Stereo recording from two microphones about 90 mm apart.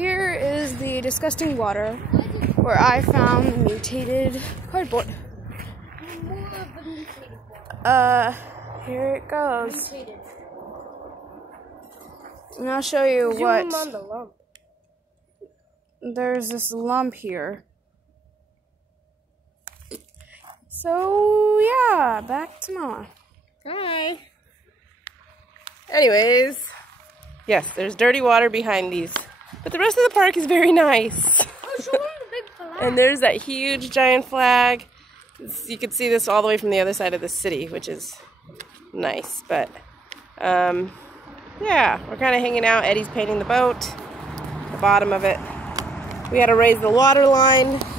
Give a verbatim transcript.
Here is the disgusting water where I found the mutated cardboard. Uh, here it goes. And I'll show you Zoom what. On the lump. There's this lump here. So yeah, back to Mama. Hi. Anyways, yes, there's dirty water behind these, but the rest of the park is very nice. Oh, show them the big flag. And there's that huge giant flag. You can see this all the way from the other side of the city, which is nice. But um, yeah, we're kind of hanging out. Eddie's painting the boat, the bottom of it. We had to raise the water line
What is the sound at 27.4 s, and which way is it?
Speech, 10° left (ahead or behind).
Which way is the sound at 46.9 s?
40° left (ahead or behind).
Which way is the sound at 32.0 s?
Centre (ahead or behind).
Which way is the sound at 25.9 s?
45° left (ahead or behind).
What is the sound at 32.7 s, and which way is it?
A woman's voice, 30° left (ahead or behind).